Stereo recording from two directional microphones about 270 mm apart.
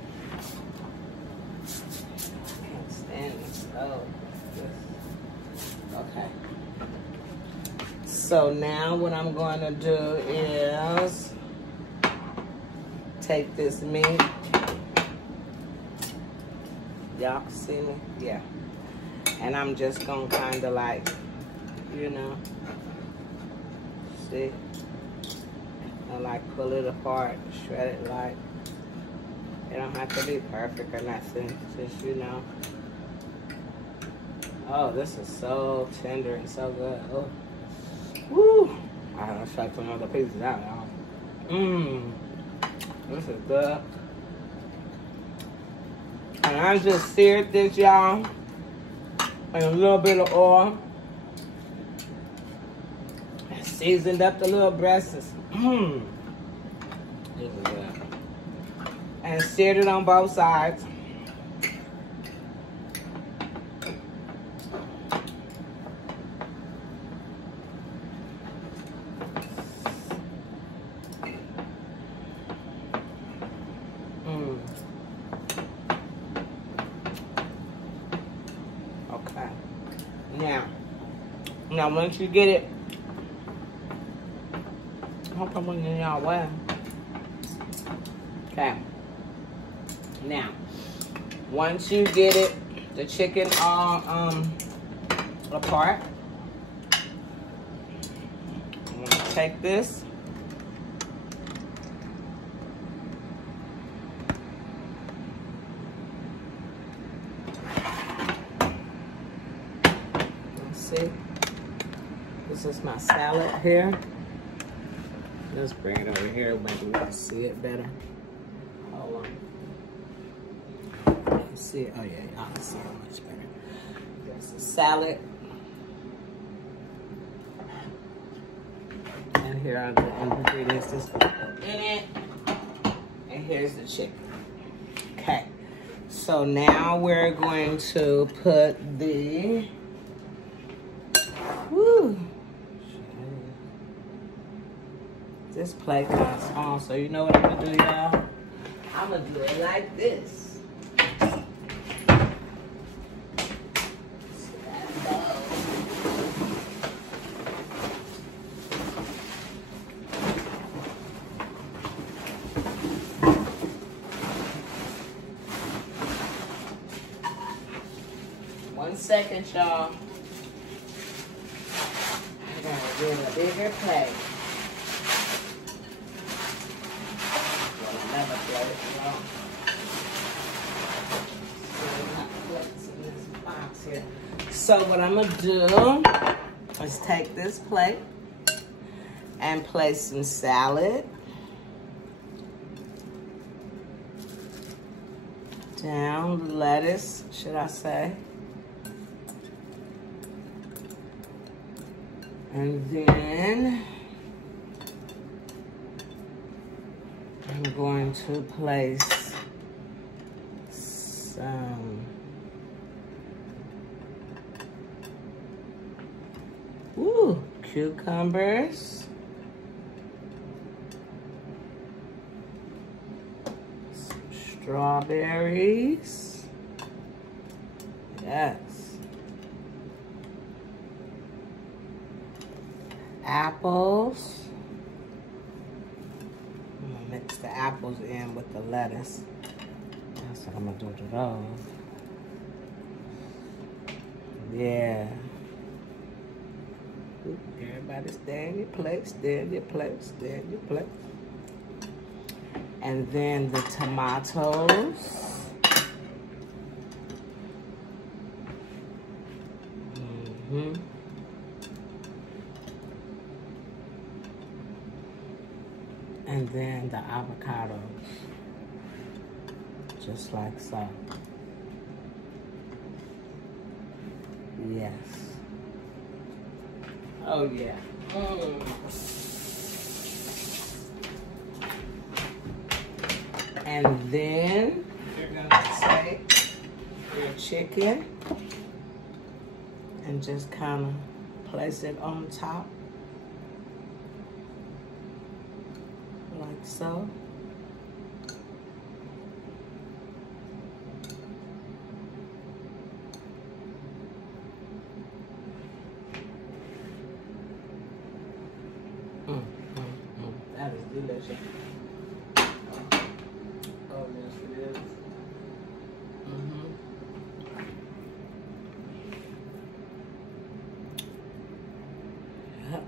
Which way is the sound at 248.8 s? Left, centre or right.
Centre.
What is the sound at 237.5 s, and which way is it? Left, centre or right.
Speech, centre.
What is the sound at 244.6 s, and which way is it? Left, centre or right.
Speech, centre.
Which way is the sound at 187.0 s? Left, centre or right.
Centre.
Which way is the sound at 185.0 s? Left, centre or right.
Right.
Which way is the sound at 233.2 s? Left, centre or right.
Centre.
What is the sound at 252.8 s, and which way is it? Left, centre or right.
Speech, centre.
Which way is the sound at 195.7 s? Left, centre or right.
Centre.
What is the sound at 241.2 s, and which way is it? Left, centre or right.
Speech, centre.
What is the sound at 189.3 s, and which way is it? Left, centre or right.
Speech, centre.